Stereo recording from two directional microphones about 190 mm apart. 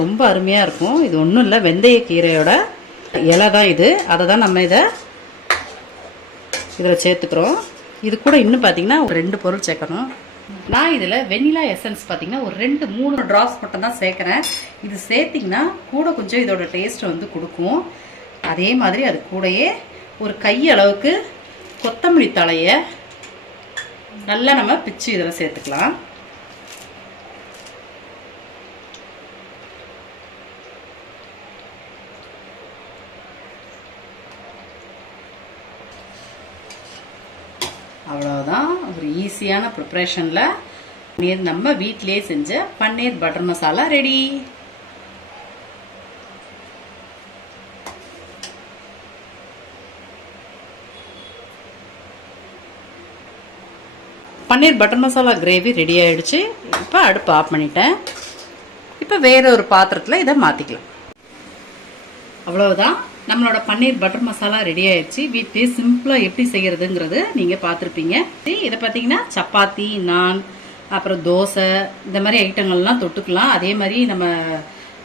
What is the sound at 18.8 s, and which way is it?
A woman's voice, 85° left.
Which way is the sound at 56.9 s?
30° left (ahead or behind).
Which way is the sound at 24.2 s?
65° left (ahead or behind).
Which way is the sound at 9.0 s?
15° left (ahead or behind).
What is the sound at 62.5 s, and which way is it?
Speech, 45° left (ahead or behind).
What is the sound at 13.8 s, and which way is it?
Speech, 90° left.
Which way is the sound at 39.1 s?
65° left (ahead or behind).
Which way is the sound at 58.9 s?
25° left (ahead or behind).